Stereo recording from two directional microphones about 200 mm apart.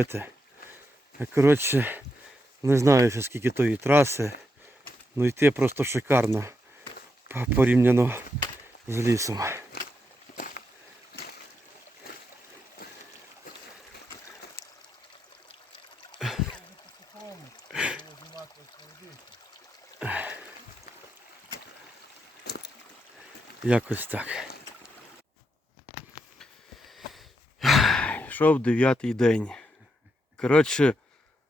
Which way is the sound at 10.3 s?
45° left (ahead or behind).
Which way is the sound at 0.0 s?
10° right (ahead or behind).